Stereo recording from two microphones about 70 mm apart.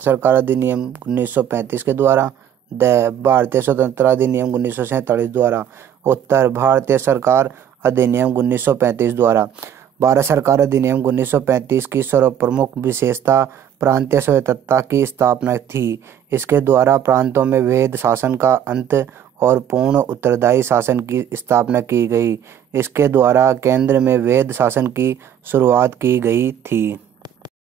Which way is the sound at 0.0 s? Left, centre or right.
Right.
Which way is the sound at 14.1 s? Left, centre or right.
Right.